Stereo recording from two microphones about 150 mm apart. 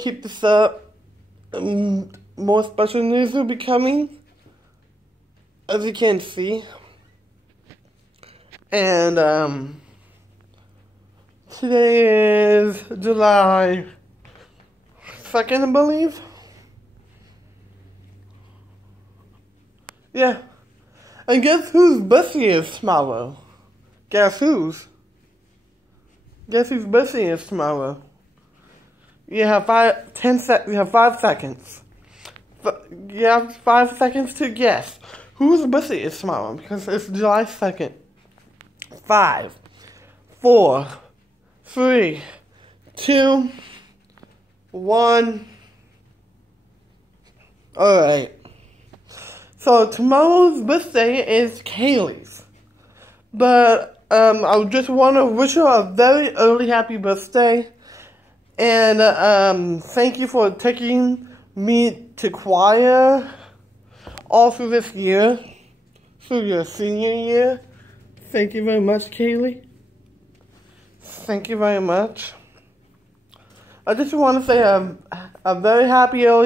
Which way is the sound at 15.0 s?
10° right (ahead or behind).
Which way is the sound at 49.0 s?
20° right (ahead or behind).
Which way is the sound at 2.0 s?
20° right (ahead or behind).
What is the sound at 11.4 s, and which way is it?
Speech, 30° right (ahead or behind).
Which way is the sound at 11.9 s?
15° right (ahead or behind).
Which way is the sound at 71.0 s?
10° right (ahead or behind).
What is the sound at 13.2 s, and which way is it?
Speech, centre (ahead or behind).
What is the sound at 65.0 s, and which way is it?
Speech, 20° right (ahead or behind).